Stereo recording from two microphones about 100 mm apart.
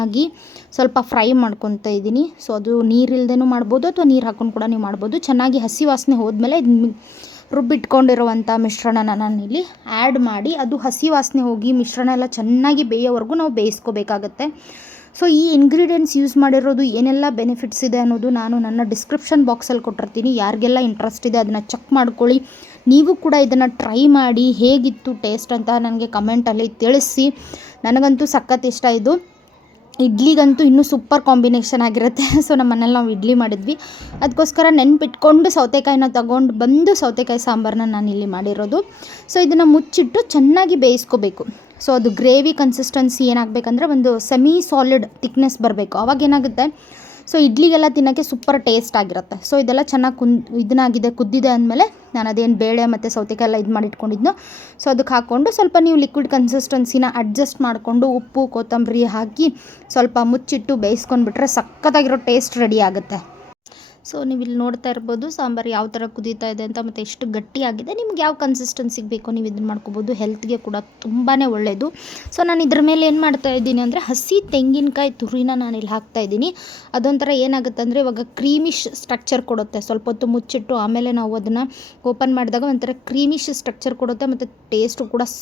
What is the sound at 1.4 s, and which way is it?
Speech, 30° left (ahead or behind).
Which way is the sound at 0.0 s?
40° left (ahead or behind).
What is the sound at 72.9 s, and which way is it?
A woman's voice, 50° left (ahead or behind).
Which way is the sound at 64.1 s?
45° left (ahead or behind).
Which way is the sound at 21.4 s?
30° left (ahead or behind).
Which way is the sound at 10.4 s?
25° left (ahead or behind).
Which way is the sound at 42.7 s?
30° left (ahead or behind).